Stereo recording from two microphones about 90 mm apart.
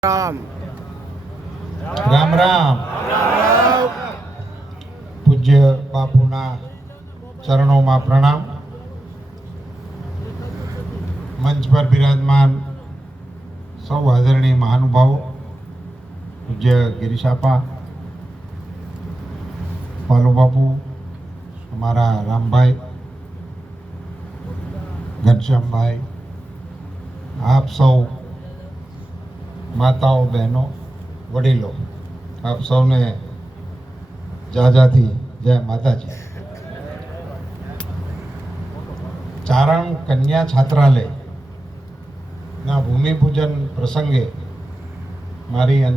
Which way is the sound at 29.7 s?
Centre (ahead or behind).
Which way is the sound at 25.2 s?
5° left (ahead or behind).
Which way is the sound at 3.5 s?
45° right (ahead or behind).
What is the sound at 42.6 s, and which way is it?
A man's voice, 5° left (ahead or behind).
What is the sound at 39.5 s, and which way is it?
A man's voice, 5° left (ahead or behind).